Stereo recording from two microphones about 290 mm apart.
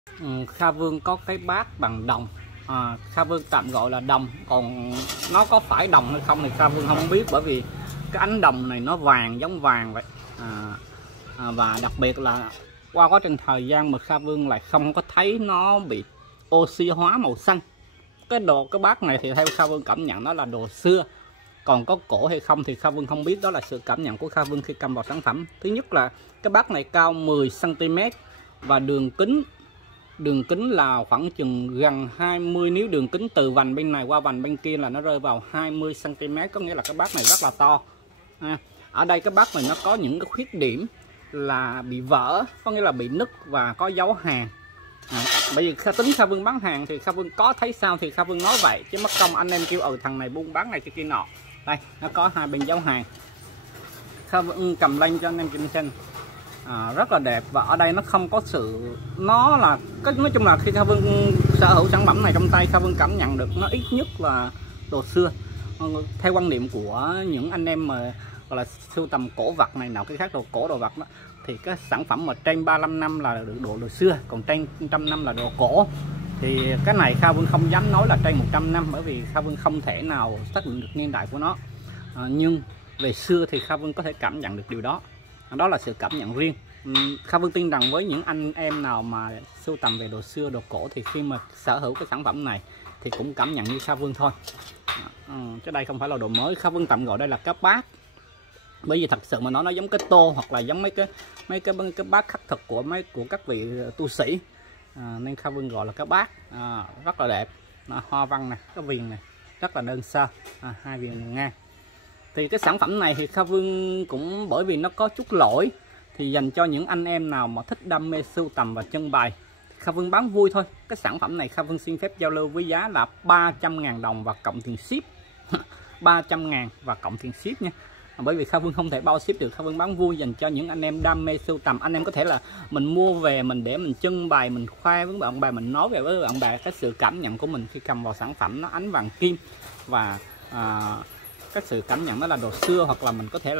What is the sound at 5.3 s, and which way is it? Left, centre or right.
Speech, centre.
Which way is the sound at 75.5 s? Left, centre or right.
Right.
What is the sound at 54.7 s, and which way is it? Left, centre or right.
Speech, centre.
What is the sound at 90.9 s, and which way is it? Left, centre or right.
Speech, centre.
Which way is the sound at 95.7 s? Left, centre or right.
Centre.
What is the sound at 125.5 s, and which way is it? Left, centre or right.
Speech, centre.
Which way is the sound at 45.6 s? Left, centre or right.
Centre.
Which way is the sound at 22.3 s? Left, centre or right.
Centre.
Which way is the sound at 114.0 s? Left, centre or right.
Right.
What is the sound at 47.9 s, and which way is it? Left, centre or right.
Speech, centre.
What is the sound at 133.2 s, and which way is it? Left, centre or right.
Speech, centre.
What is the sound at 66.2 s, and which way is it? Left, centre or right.
Speech, centre.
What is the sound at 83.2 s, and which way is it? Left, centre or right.
Speech, centre.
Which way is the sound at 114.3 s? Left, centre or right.
Centre.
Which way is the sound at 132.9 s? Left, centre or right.
Right.